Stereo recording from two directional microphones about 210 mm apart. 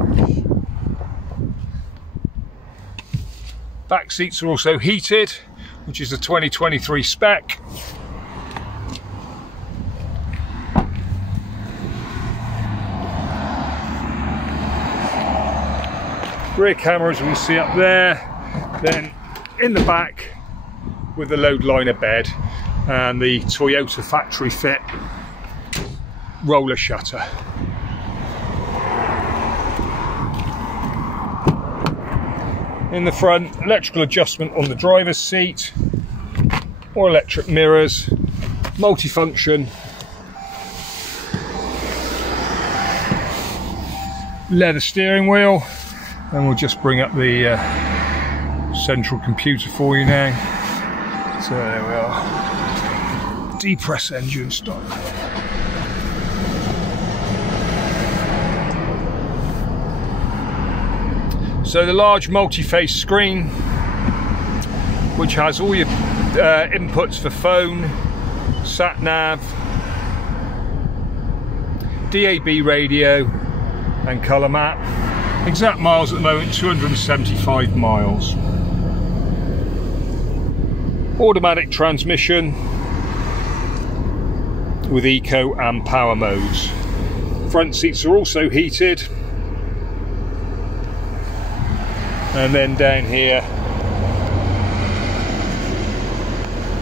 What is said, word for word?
Back seats are also heated, which is a twenty twenty-three spec. Rear cameras we can see up there, then in the back with the load liner bed and the Toyota factory fit roller shutter. In the front, electrical adjustment on the driver's seat, or electric mirrors, multifunction, leather steering wheel, and we'll just bring up the uh, central computer for you now. So there we are. Depress engine stop. So the large multi-face screen, which has all your uh, inputs for phone, sat nav, D A B radio and colour map. Exact miles at the moment, two hundred seventy-five miles. Automatic transmission with eco and power modes. Front seats are also heated. And then down here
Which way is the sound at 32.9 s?
Centre (ahead or behind).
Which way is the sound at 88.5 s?
5° right (ahead or behind).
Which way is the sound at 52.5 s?
40° right (ahead or behind).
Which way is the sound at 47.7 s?
50° right (ahead or behind).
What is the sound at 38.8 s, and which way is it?
Speech, 15° right (ahead or behind).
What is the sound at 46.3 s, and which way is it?
Speech, 15° left (ahead or behind).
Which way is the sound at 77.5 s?
10° left (ahead or behind).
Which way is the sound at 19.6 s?
15° left (ahead or behind).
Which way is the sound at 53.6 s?
5° right (ahead or behind).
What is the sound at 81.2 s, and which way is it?
Speech, 5° right (ahead or behind).